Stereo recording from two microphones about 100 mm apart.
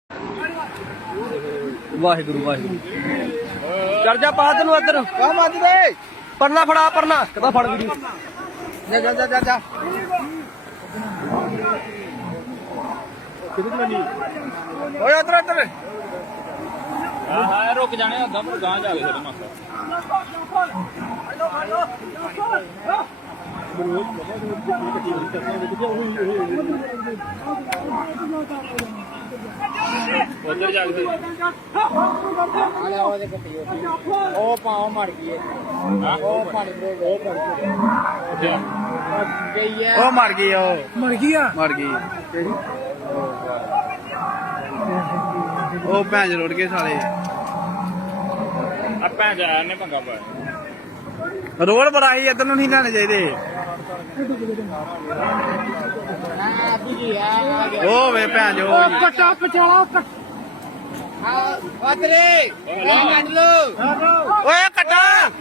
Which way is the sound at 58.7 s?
50° right (ahead or behind).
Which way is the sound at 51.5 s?
20° right (ahead or behind).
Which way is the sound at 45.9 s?
Centre (ahead or behind).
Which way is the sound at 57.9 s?
15° right (ahead or behind).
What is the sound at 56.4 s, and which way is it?
Speech, 40° right (ahead or behind).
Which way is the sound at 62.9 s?
60° right (ahead or behind).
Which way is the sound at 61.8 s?
65° right (ahead or behind).